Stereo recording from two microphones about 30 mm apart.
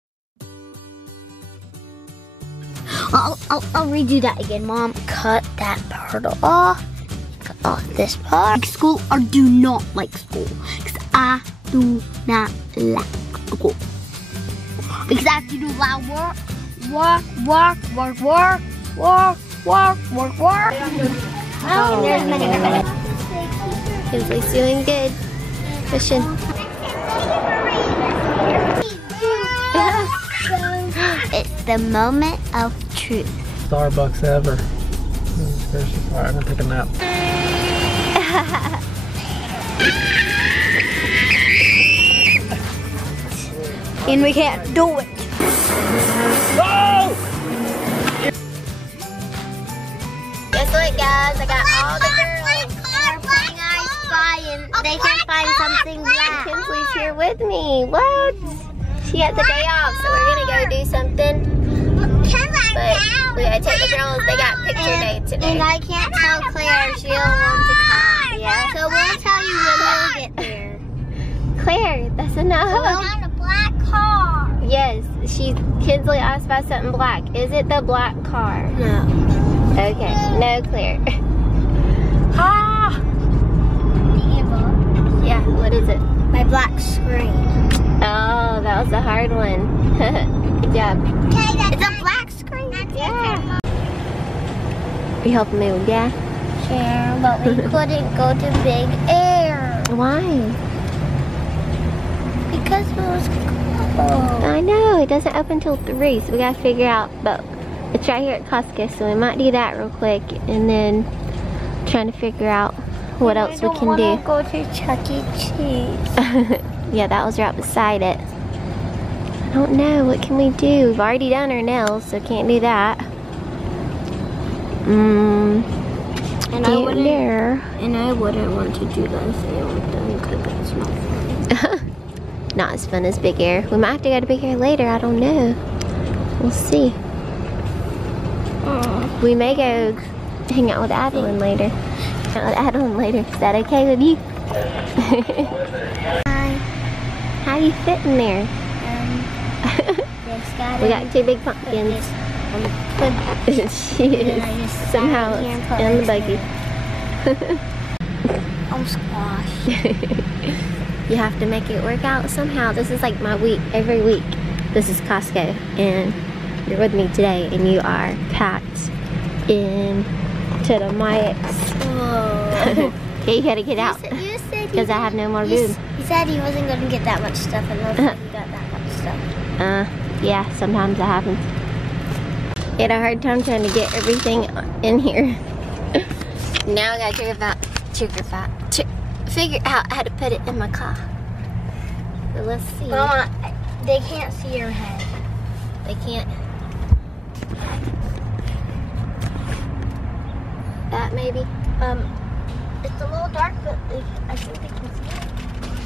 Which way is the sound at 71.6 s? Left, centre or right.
Left.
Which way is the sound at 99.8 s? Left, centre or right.
Centre.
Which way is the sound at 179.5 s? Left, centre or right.
Right.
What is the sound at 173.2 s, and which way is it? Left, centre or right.
Speech, centre.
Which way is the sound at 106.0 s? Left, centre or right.
Right.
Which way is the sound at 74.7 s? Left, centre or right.
Left.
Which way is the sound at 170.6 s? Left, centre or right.
Centre.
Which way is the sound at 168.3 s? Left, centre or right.
Right.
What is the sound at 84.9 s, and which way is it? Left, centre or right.
Vehicle, left.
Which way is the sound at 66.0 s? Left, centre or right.
Centre.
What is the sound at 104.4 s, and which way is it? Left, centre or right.
Speech, right.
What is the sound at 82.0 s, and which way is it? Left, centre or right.
Vehicle, centre.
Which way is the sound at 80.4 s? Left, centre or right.
Left.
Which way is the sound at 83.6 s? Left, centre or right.
Left.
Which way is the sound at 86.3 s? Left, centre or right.
Centre.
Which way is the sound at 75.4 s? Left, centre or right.
Left.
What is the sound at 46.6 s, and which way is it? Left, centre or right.
Music, centre.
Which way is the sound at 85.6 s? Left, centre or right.
Left.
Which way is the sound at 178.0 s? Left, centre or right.
Right.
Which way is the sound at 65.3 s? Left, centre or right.
Right.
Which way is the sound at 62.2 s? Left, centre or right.
Right.